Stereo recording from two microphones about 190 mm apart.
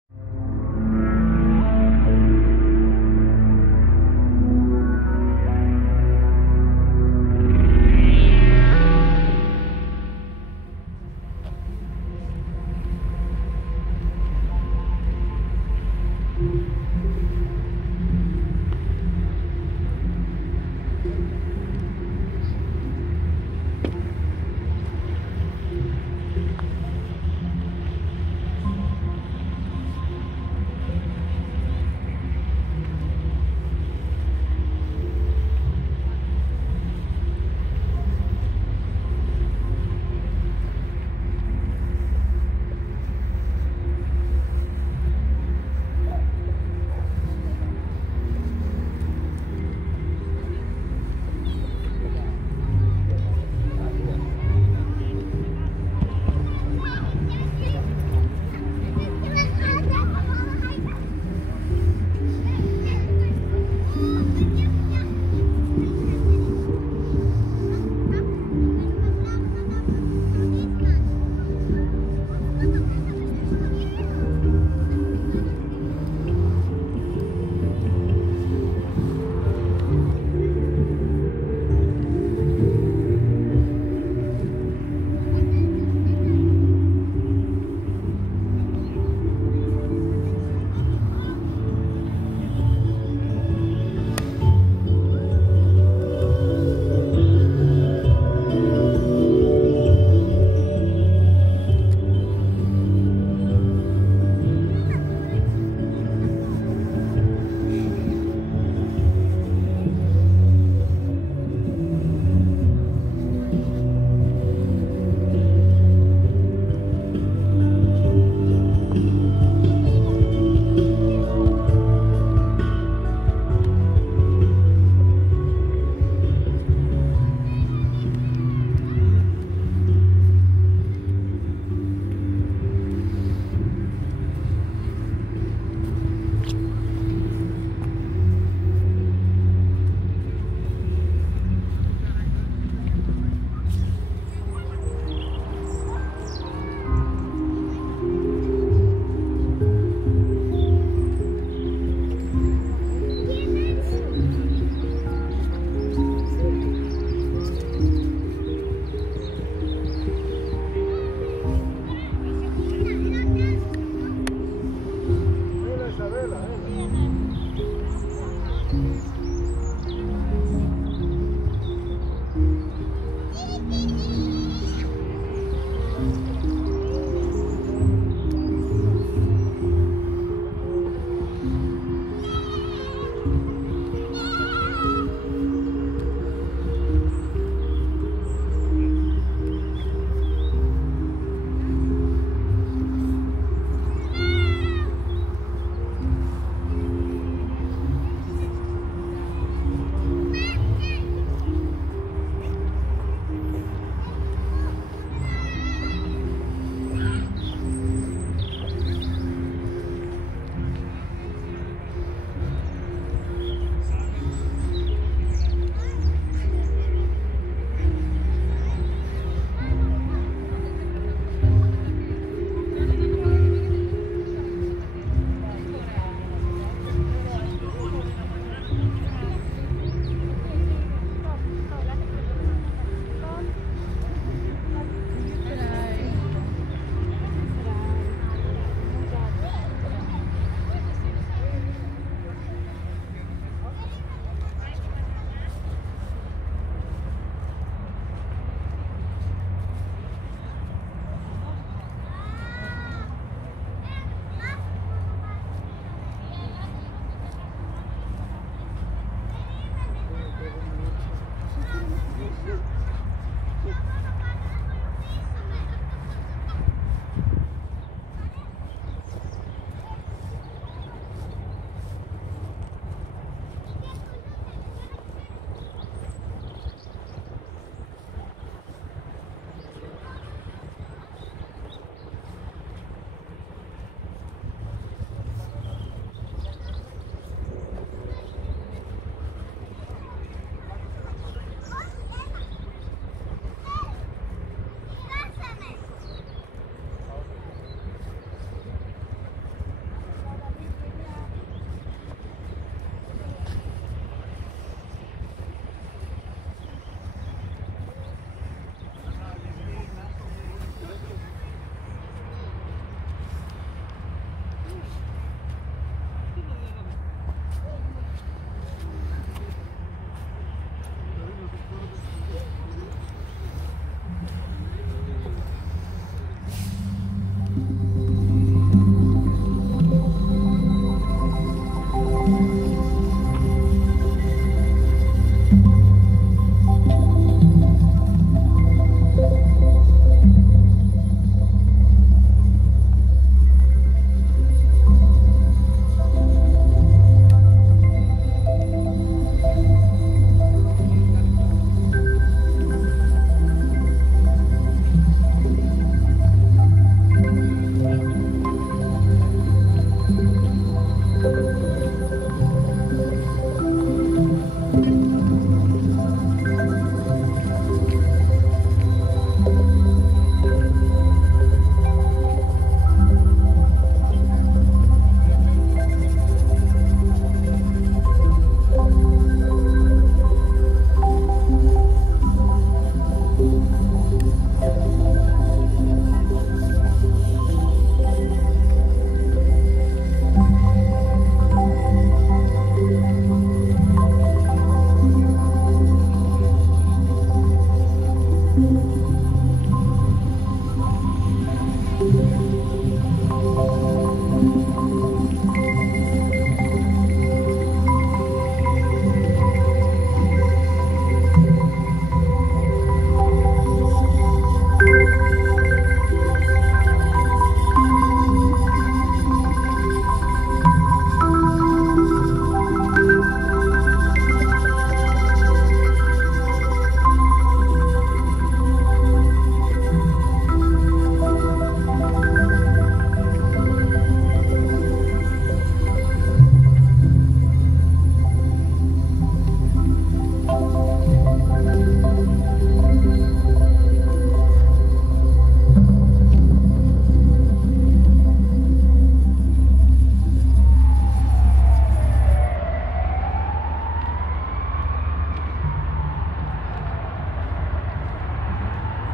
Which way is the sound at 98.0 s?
35° left (ahead or behind).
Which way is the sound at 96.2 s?
15° left (ahead or behind).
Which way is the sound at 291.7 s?
15° left (ahead or behind).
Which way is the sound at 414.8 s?
Centre (ahead or behind).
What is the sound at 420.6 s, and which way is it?
Music, centre (ahead or behind).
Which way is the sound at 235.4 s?
60° right (ahead or behind).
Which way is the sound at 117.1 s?
30° right (ahead or behind).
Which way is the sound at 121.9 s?
Centre (ahead or behind).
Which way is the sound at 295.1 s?
Centre (ahead or behind).